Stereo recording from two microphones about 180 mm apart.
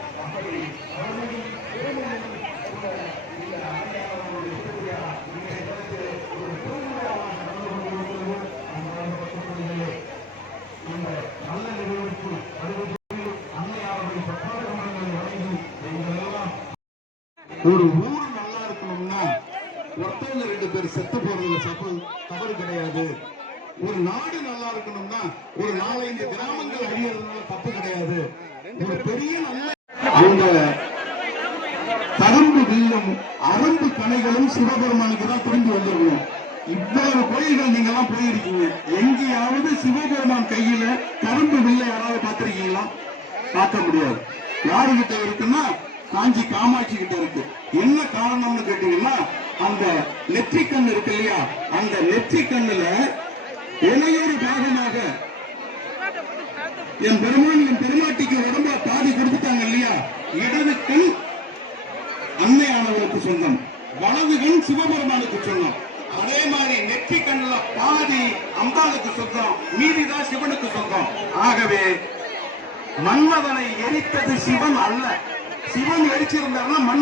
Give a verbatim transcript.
ஒரு ஊர் நல்லா இருக்கணும்னா ஒருத்தவங்க ரெண்டு பேர் செத்து போறதுல தவறு கிடையாது. ஒரு நாடு நல்லா இருக்கணும்னா ஒரு நாலஞ்சு கிராமங்கள் அழியறதுனால தப்பு கிடையாது. ஒரு பெரிய நல்ல தகம்பு வில்லும் அரம்பு கணைகளும் சிவபெருமானுக்கு தான் திரும்பி வந்துருக்கணும். இவ்வளவு கோயில்கள் நீங்க எல்லாம் போயிருக்கீங்க, எங்கேயாவது சிவபெருமான் கையில கரும்பு வில்லை யாராவது பார்த்திருக்கீங்களா? பார்க்க முடியாது. யாருகிட்ட இருக்குன்னா காஞ்சி காமாட்சி கிட்ட இருக்கு. என்ன காரணம்னு கேட்டீங்கன்னா அந்த நெற்றிக்கண் இருக்கு இல்லையா, அந்த நெற்றிக்கண்ணுல இளையோரு பாகமாக என் பெருமான் என் பெருமாட்டிக்கு உடம்பா பாதி கொடுத்துட்டாங்க இல்லையா, இடது கண் அன்னையானவருக்கு சொந்தம், வலது கண் சிவபெருமானுக்கு சொந்தம். அதே மாதிரி நெற்றி கண்ணுல பாதி அம்பாளுக்கு சொந்தம், மீதிதான் சிவனுக்கு சொந்தம். ஆகவே மன்மதனை எரித்தது சிவன் அல்ல. சிவன் எரிச்சிருந்தாருன்னா மண்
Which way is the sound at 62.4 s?
45° right (ahead or behind).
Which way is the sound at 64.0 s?
40° right (ahead or behind).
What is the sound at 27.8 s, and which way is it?
A man's voice, 30° left (ahead or behind).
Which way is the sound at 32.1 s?
25° left (ahead or behind).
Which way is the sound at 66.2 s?
30° right (ahead or behind).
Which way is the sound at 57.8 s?
65° right (ahead or behind).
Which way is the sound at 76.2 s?
20° left (ahead or behind).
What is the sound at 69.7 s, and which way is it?
A man's voice, 10° right (ahead or behind).